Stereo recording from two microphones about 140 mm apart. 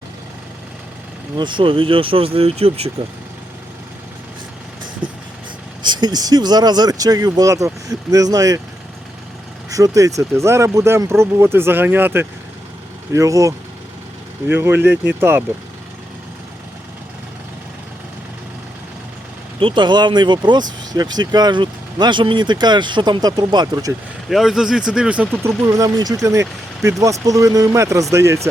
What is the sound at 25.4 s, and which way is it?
Speech, 20° right (ahead or behind).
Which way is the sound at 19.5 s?
35° right (ahead or behind).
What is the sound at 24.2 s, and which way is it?
Speech, centre (ahead or behind).